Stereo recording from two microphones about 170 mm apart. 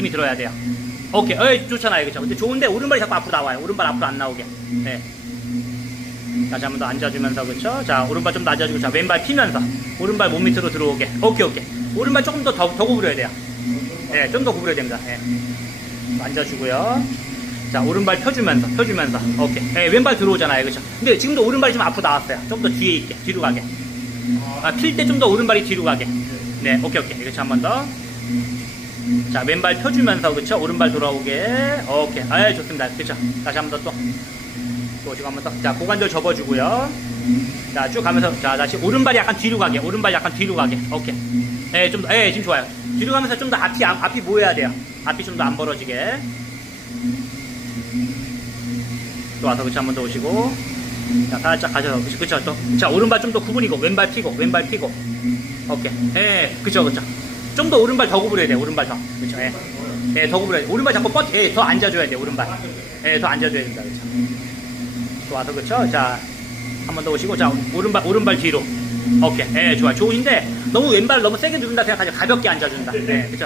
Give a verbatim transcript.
힘이 들어야 돼요. 오케이. 어이, 좋잖아요. 그쵸? 근데 좋은데 오른발이 자꾸 앞으로 나와요. 오른발 앞으로 안 나오게. 네. 다시 한 번 더 앉아주면서, 그쵸? 자, 오른발 좀 낮아지고, 자, 왼발 피면서. 오른발 몸 밑으로 들어오게. 오케이, 오케이. 오른발 조금 더, 더, 더 구부려야 돼요. 네, 좀 더 구부려야 됩니다. 네. 앉아주고요. 자, 오른발 펴주면서, 펴주면서. 오케이. 네, 왼발 들어오잖아요. 그쵸? 근데 지금도 오른발이 좀 앞으로 나왔어요. 좀 더 뒤에 있게. 뒤로 가게. 아, 필 때 좀 더 오른발이 뒤로 가게. 네, 오케이, 오케이. 그쵸? 한 번 더. 자, 왼발 펴주면서, 그쵸? 오른발 돌아오게. 오케이. 아, 좋습니다. 그쵸? 다시 한 번 더 또. 또 지금 한 번 더. 자, 고관절 접어주고요. 자, 쭉 가면서. 자, 다시 오른발이 약간 뒤로 가게. 오른발 약간 뒤로 가게. 오케이. 예, 좀 더, 예, 지금 좋아요. 뒤로 가면서 좀 더 앞이, 앞이 모여야 돼요. 앞이 좀 더 안 벌어지게. 또 와서, 그쵸? 한 번 더 오시고. 자, 살짝 가셔서. 그쵸? 그쵸? 또. 자, 오른발 좀 더 구부리고. 왼발 피고. 왼발 피고. 오케이. 예, 그쵸? 그쵸? 좀 더 오른발 더 구부려야 돼. 오른발 더. 그쵸? 예. 예, 더 구부려야 돼. 오른발 자꾸 뻗, 예, 더 앉아줘야 돼. 오른발. 예, 더 앉아줘야 된다. 그쵸? 또 와서, 그쵸? 자, 한 번 더 오시고. 자, 오른발, 오른발 뒤로. 오케이. 예, 좋아. 좋은데, 너무 왼발 너무 세게 누른다 생각하지. 가볍게 앉아준다. 예, 그쵸?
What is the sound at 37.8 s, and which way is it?
A man's voice, 10° left (ahead or behind).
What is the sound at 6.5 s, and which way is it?
A man's voice, centre (ahead or behind).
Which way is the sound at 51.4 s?
5° left (ahead or behind).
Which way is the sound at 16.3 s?
15° left (ahead or behind).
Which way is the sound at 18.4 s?
5° left (ahead or behind).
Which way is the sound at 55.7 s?
15° left (ahead or behind).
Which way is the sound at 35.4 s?
10° left (ahead or behind).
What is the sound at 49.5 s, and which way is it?
A man's voice, 5° left (ahead or behind).